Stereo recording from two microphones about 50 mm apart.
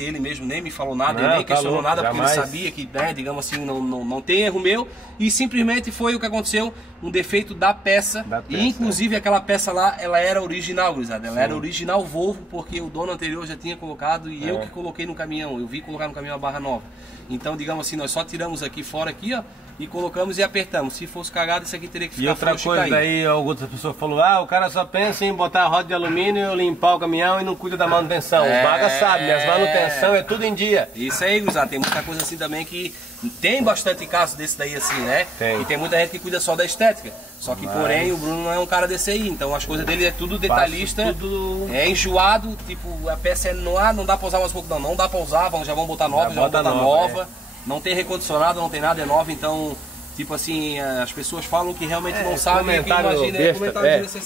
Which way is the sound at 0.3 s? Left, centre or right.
Centre.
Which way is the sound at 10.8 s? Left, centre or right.
Centre.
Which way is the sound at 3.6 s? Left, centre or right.
Centre.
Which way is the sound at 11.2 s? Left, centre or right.
Right.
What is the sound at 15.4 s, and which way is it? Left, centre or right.
Speech, centre.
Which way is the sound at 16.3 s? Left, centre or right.
Centre.